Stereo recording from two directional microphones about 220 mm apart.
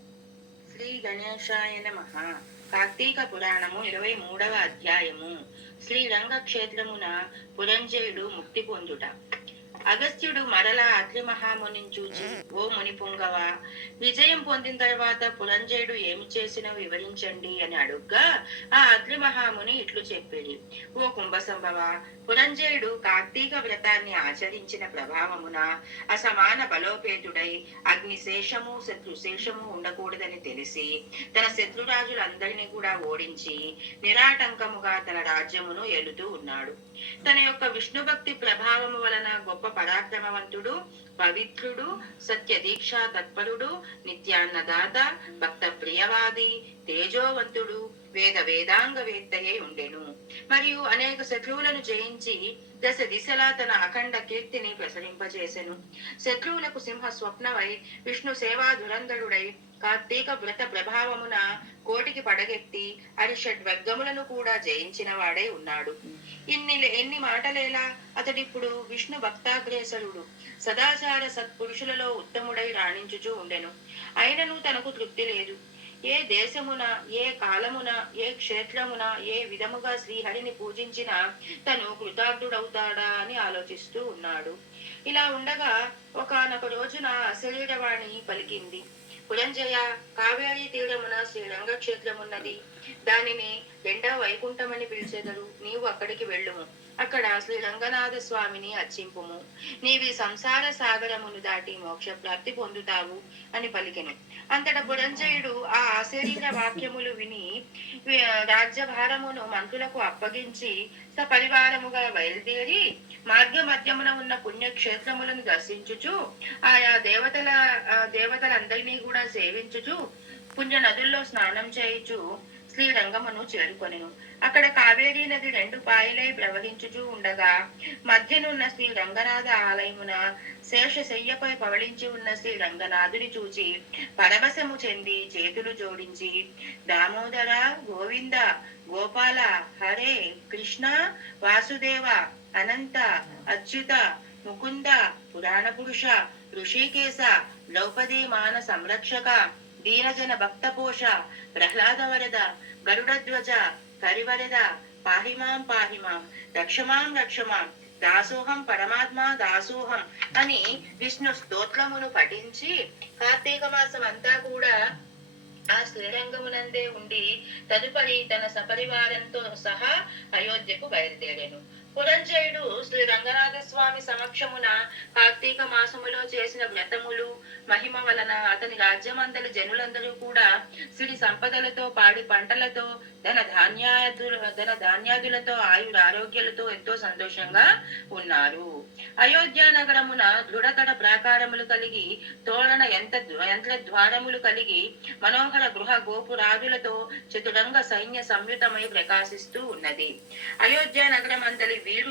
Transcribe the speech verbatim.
శ్రీ గణేశాయ నమః. కార్తీక పురాణము ఇరవై మూడవ అధ్యాయము. శ్రీరంగ క్షేత్రమున పురంజయుడు ముక్తి పొందుట. అగస్త్యుడు మరలా అత్రి మహామునిని చూచి, ఓ ముని పొంగవ, విజయం పొందిన తర్వాత పురంజయుడు ఏమి చేసినా వివరించండి అని అడుగ్గా ఆ అత్రి మహాముని ఇట్లు చెప్పేది. ఓ కుంభసంభవ, పురంజయుడు కార్తీక వ్రతాన్ని ఆచరించిన ప్రభావమున అసమాన బలోపేతుడై అగ్నిశేషము శత్రుశేషము ఉండకూడదని తెలిసి తన శత్రురాజులందరినీ కూడా ఓడించి నిరాటంకముగా తన రాజ్యమును ఏలుతూ ఉన్నాడు. తన యొక్క విష్ణు భక్తి ప్రభావము వలన గొప్ప పరాక్రమవంతుడు, పవిత్రుడు, సత్య దీక్షా తత్పరుడు, నిత్యాన్నదాత, భక్త ప్రియవాది, తేజోవంతుడు, వేద వేదాంగ వేత్తయే ఉండెను. మరియు అనేక శత్రువులను జయించి దశ దిశలా తన అఖండ కీర్తిని ప్రసరింపజేసెను. శత్రువులకు సింహ స్వప్నవై విష్ణు సేవా ధురంధరుడై కార్తీక వ్రత ప్రభావమున కోటికి పడగెత్తి అరిషడ్ వర్గములను కూడా జయించిన వాడై ఉన్నాడు. ఇన్ని ఎన్ని మాటలేలా, అతడిప్పుడు విష్ణు భక్తాగ్రేసరుడు, సదాచార సత్పురుషులలో ఉత్తముడై రాణించుచూ ఉండెను. అయినను తనకు తృప్తి లేదు. ఏ దేశమున, ఏ కాలమున, ఏ క్షేత్రమున, ఏ విధముగా శ్రీహరిని పూజించినా తను కృతార్థుడవుతాడా అని ఆలోచిస్తూ ఉన్నాడు. ఇలా ఉండగా ఒకనొక రోజున అశరీరవాణి పలికింది. పురంజయ, కావేరీ తీరమున శ్రీరంగ క్షేత్రమున్నది. దానిని రెండవ వైకుంఠమని పిలిచెదరు. నీవు అక్కడికి వెళ్ళుము. అక్కడ శ్రీ రంగనాథ స్వామిని అర్చింపుము. నీవి సంసార సాగరమును దాటి మోక్ష ప్రాప్తి పొందుతావు అని పలికెను. అంతట పురంజయుడు ఆ అశరీర వాక్యములు విని రాజ్యభారమును మంత్రులకు అప్పగించి సపరివారముగా బయలుదేరి మార్గ మధ్యమున ఉన్న పుణ్యక్షేత్రములను దర్శించుచు ఆయా దేవతల దేవతలందరినీ కూడా సేవించుచు పుణ్య నదుల్లో స్నానం చేయుచు శ్రీరంగమును చేరుకొనెను. అక్కడ కావేరీ నది రెండు పాయలై ప్రవహించుచూ ఉండగా మధ్యనున్న శ్రీ రంగనాథ ఆలయమున శేష శయ్యపై పవళించి ఉన్న శ్రీ రంగనాథుని చూచి పరవశము చెంది చేతులు జోడించి, దామోదర, గోవింద, గోపాల, హరే కృష్ణ, వాసుదేవ, అనంత, అచ్యుత, ముకుంద, పురాణ పురుష, ఋషికేశ, ద్రౌపదీ మాన సంరక్షక, దీనజన భక్త పోష, ప్రహ్లాద వరద, గరుడధ్వజ, కరివరద, పాహిమాం పాహిమాం, రక్షమాం రక్షమాం, దాసోహం పరమాత్మ దాసోహం అని విష్ణు స్తోత్రమును పఠించి కార్తీక మాసం అంతా కూడా ఆ శ్రీరంగమునందే ఉండి తదుపరి తన సపరివారంతో సహా అయోధ్యకు బయలుదేరాను. పురంజయుడు శ్రీ రంగనాథ స్వామి సమక్షమున కార్తీక మాసములో చేసిన వ్రతములు మహిమ వలన అతని రాజ్యమందలి జనులందరూ కూడా సిరి సంపదలతో, పాడి పంటలతో, ధన ధాన్యాదు ధన ధాన్యాదులతో, ఆయుర ఆరోగ్యాలతో ఎంతో సంతోషంగా ఉన్నారు. అయోధ్య నగరమున దృఢతడ ప్రాకారములు కలిగి, తోరణ యంత్ర యంత్ర ద్వారములు కలిగి, మనోహర గృహ గోపురాదులతో చతురంగ సైన్య సంయుతమై ప్రకాశిస్తూ ఉన్నది. అయోధ్య నగరం అందలి వీరు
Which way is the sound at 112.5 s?
40° right (ahead or behind).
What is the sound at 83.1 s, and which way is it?
Speech, 40° right (ahead or behind).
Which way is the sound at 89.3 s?
Centre (ahead or behind).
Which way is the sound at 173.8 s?
40° right (ahead or behind).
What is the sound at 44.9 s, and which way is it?
Music, 45° right (ahead or behind).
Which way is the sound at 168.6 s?
40° right (ahead or behind).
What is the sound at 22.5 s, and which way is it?
A woman's voice, 50° right (ahead or behind).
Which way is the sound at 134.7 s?
45° right (ahead or behind).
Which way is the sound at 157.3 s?
50° right (ahead or behind).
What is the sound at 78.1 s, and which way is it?
A woman's voice, 10° right (ahead or behind).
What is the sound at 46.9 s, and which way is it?
A woman's voice, 45° right (ahead or behind).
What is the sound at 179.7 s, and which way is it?
A man's voice, 50° right (ahead or behind).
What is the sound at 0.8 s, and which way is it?
A woman's voice, 45° right (ahead or behind).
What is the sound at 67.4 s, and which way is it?
Speech, 40° right (ahead or behind).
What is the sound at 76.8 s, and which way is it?
A woman's voice, 45° right (ahead or behind).